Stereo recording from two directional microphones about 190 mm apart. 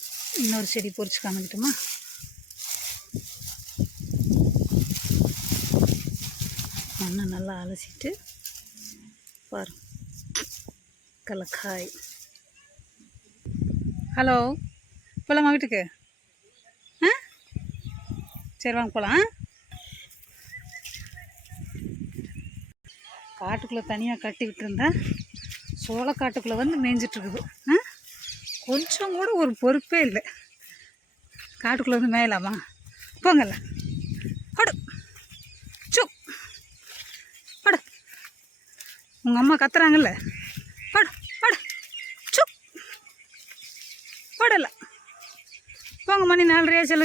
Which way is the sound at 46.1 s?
10° left (ahead or behind).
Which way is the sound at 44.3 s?
5° left (ahead or behind).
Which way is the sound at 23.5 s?
Centre (ahead or behind).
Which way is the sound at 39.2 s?
15° left (ahead or behind).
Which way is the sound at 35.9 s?
15° left (ahead or behind).